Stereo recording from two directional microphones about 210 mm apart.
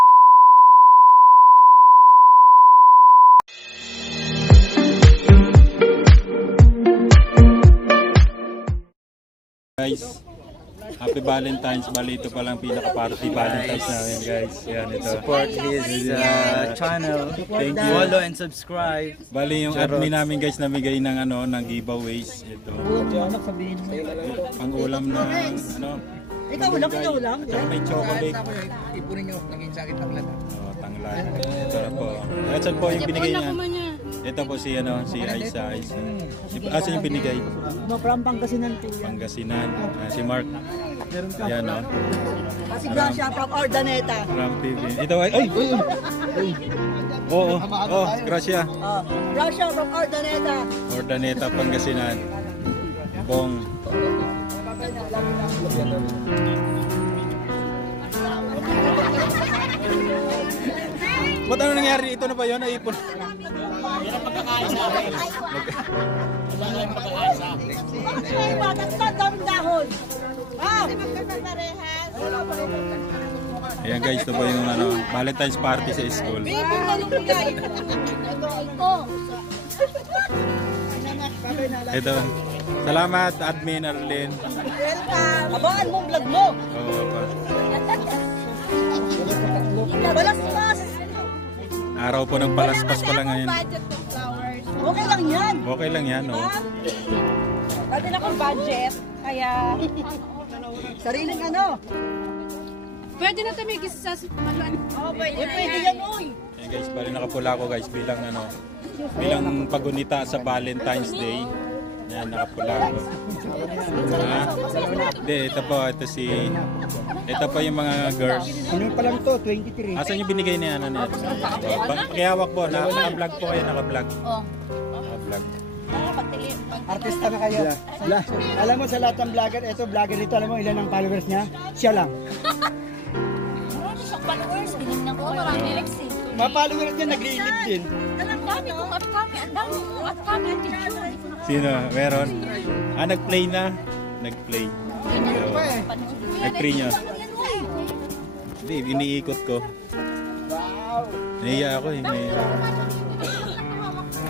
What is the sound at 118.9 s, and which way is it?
Speech, 45° left (ahead or behind).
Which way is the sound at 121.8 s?
Centre (ahead or behind).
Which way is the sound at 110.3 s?
Centre (ahead or behind).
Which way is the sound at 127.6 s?
45° left (ahead or behind).